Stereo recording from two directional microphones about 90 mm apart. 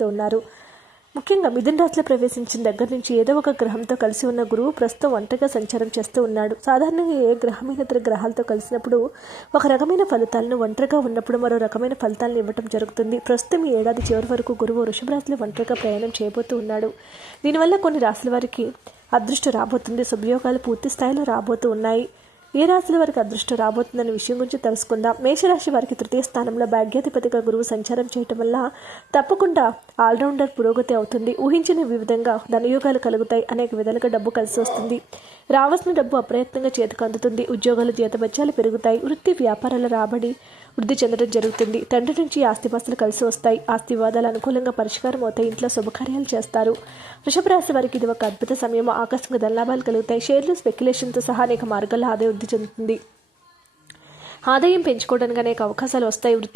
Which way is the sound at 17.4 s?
10° right (ahead or behind).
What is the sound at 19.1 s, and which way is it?
Speech, 25° right (ahead or behind).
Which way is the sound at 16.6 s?
5° left (ahead or behind).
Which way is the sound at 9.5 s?
40° right (ahead or behind).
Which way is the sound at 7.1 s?
40° right (ahead or behind).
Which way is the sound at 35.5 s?
15° right (ahead or behind).